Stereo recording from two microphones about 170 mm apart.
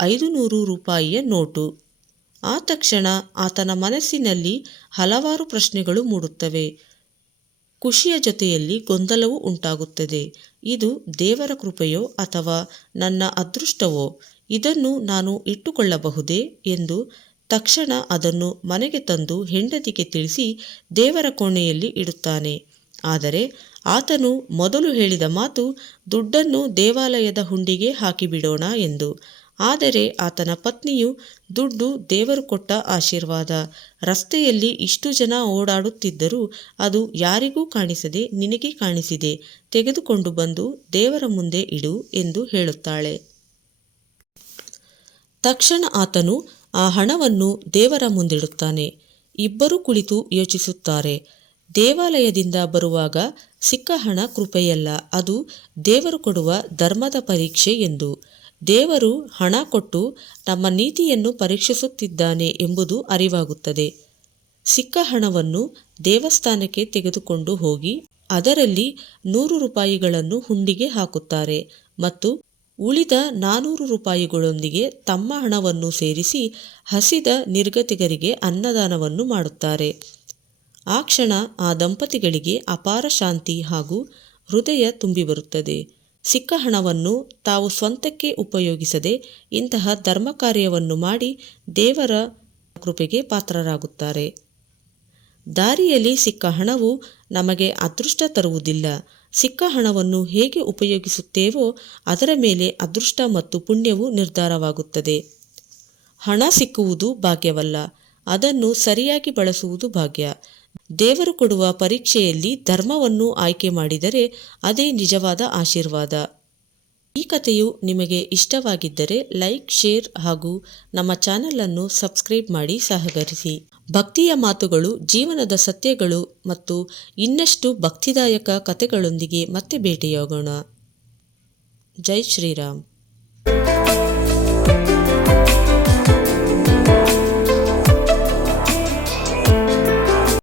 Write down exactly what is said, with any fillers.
ಐದು ನೂರು ರೂಪಾಯಿಯ ನೋಟು. ಆ ತಕ್ಷಣ ಆತನ ಮನಸ್ಸಿನಲ್ಲಿ ಹಲವಾರು ಪ್ರಶ್ನೆಗಳು ಮೂಡುತ್ತವೆ. ಖುಷಿಯ ಜೊತೆಯಲ್ಲಿ ಗೊಂದಲವೂ ಉಂಟಾಗುತ್ತದೆ. ಇದು ದೇವರ ಕೃಪೆಯೋ ಅಥವಾ ನನ್ನ ಅದೃಷ್ಟವೋ? ಇದನ್ನು ನಾನು ಇಟ್ಟುಕೊಳ್ಳಬಹುದೇ ಎಂದು ತಕ್ಷಣ ಅದನ್ನು ಮನೆಗೆ ತಂದು ಹೆಂಡತಿಗೆ ತಿಳಿಸಿ ದೇವರ ಕೋಣೆಯಲ್ಲಿ ಇಡುತ್ತಾನೆ. ಆದರೆ ಆತನು ಮೊದಲು ಹೇಳಿದ ಮಾತು ದುಡ್ಡನ್ನು ದೇವಾಲಯದ ಹುಂಡಿಗೆ ಹಾಕಿಬಿಡೋಣ ಎಂದು. ಆದರೆ ಆತನ ಪತ್ನಿಯು ದುಡ್ಡು ದೇವರು ಕೊಟ್ಟ ಆಶೀರ್ವಾದ, ರಸ್ತೆಯಲ್ಲಿ ಇಷ್ಟು ಜನ ಓಡಾಡುತ್ತಿದ್ದರೂ ಅದು ಯಾರಿಗೂ ಕಾಣಿಸದೆ ನಿನಗೆ ಕಾಣಿಸಿದೆ, ತೆಗೆದುಕೊಂಡು ಬಂದು ದೇವರ ಮುಂದೆ ಇಡು ಎಂದು ಹೇಳುತ್ತಾಳೆ. ತಕ್ಷಣ ಆತನು ಆ ಹಣವನ್ನು ದೇವರ ಮುಂದಿಡುತ್ತಾನೆ. ಇಬ್ಬರೂ ಕುಳಿತು ಯೋಚಿಸುತ್ತಾರೆ. ದೇವಾಲಯದಿಂದ ಬರುವಾಗ ಸಿಕ್ಕ ಹಣ ಕೃಪೆಯಲ್ಲ, ಅದು ದೇವರು ಕೊಡುವ ಧರ್ಮದ ಪರೀಕ್ಷೆ ಎಂದು. ದೇವರು ಹಣ ಕೊಟ್ಟು ನಮ್ಮ ನೀತಿಯನ್ನು ಪರೀಕ್ಷಿಸುತ್ತಿದ್ದಾನೆ ಎಂಬುದು ಅರಿವಾಗುತ್ತದೆ. ಸಿಕ್ಕ ಹಣವನ್ನು ದೇವಸ್ಥಾನಕ್ಕೆ ತೆಗೆದುಕೊಂಡು ಹೋಗಿ ಅದರಲ್ಲಿ ನೂರು ರೂಪಾಯಿಗಳನ್ನು ಹುಂಡಿಗೆ ಹಾಕುತ್ತಾರೆ ಮತ್ತು ಉಳಿದ ನಾನೂರು ರೂಪಾಯಿಗಳೊಂದಿಗೆ ತಮ್ಮ ಹಣವನ್ನು ಸೇರಿಸಿ ಹಸಿದ ನಿರ್ಗತಿಕರಿಗೆ ಅನ್ನದಾನವನ್ನು ಮಾಡುತ್ತಾರೆ. ಆ ಕ್ಷಣ ಆ ದಂಪತಿಗಳಿಗೆ ಅಪಾರ ಶಾಂತಿ ಹಾಗೂ ಹೃದಯ ತುಂಬಿ ಬರುತ್ತದೆ. ಸಿಕ್ಕ ಹಣವನ್ನು ತಾವು ಸ್ವಂತಕ್ಕೆ ಉಪಯೋಗಿಸದೆ ಇಂತಹ ಧರ್ಮ ಕಾರ್ಯವನ್ನು ಮಾಡಿ ದೇವರ ಕೃಪೆಗೆ ಪಾತ್ರರಾಗುತ್ತಾರೆ. ದಾರಿಯಲ್ಲಿ ಸಿಕ್ಕ ಹಣವು ನಮಗೆ ಅದೃಷ್ಟ ತರುವುದಿಲ್ಲ. ಸಿಕ್ಕ ಹಣವನ್ನು ಹೇಗೆ ಉಪಯೋಗಿಸುತ್ತೇವೋ ಅದರ ಮೇಲೆ ಅದೃಷ್ಟ ಮತ್ತು ಪುಣ್ಯವು ನಿರ್ಧಾರವಾಗುತ್ತದೆ. ಹಣ ಸಿಕ್ಕುವುದು ಭಾಗ್ಯವಲ್ಲ, ಅದನ್ನು ಸರಿಯಾಗಿ ಬಳಸುವುದು ಭಾಗ್ಯ. ದೇವರು ಕೊಡುವ ಪರೀಕ್ಷೆಯಲ್ಲಿ ಧರ್ಮವನ್ನು ಆಯ್ಕೆ ಮಾಡಿದರೆ ಅದೇ ನಿಜವಾದ ಆಶೀರ್ವಾದ. ಈ ಕಥೆಯು ನಿಮಗೆ ಇಷ್ಟವಾಗಿದ್ದರೆ ಲೈಕ್, ಶೇರ್ ಹಾಗೂ ನಮ್ಮ ಚಾನಲನ್ನು ಸಬ್ಸ್ಕ್ರೈಬ್ ಮಾಡಿ ಸಹಕರಿಸಿ. ಭಕ್ತಿಯ ಮಾತುಗಳು, ಜೀವನದ ಸತ್ಯಗಳು ಮತ್ತು ಇನ್ನಷ್ಟು ಭಕ್ತಿದಾಯಕ ಕಥೆಗಳೊಂದಿಗೆ ಮತ್ತೆ ಭೇಟಿಯಾಗೋಣ. ಜೈ ಶ್ರೀರಾಮ್.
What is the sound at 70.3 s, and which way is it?
A woman's voice, 35° right (ahead or behind).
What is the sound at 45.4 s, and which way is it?
Speech, 30° right (ahead or behind).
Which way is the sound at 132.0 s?
35° right (ahead or behind).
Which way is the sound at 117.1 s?
35° right (ahead or behind).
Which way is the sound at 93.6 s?
40° right (ahead or behind).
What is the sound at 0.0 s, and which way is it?
Speech, 20° right (ahead or behind).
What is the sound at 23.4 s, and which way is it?
A woman's voice, 25° right (ahead or behind).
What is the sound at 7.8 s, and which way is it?
Speech, 20° right (ahead or behind).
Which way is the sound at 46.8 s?
35° right (ahead or behind).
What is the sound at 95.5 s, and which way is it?
Speech, 45° right (ahead or behind).